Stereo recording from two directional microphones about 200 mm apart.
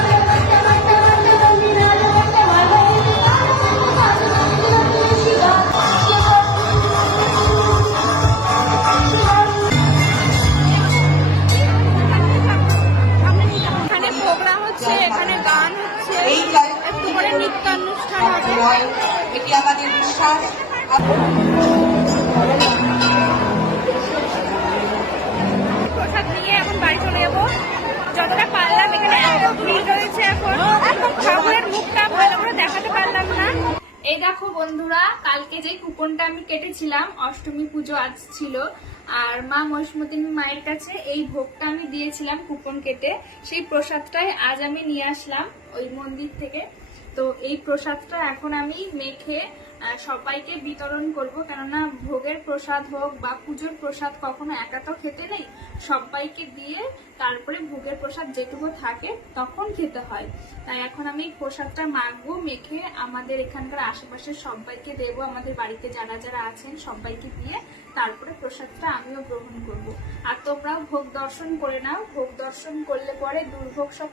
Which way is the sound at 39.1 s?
20° left (ahead or behind).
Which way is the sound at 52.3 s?
20° left (ahead or behind).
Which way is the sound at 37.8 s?
25° left (ahead or behind).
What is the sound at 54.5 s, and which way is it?
A woman's voice, 20° left (ahead or behind).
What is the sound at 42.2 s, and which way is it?
A woman's voice, 35° left (ahead or behind).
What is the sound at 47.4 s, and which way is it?
A woman's voice, 20° left (ahead or behind).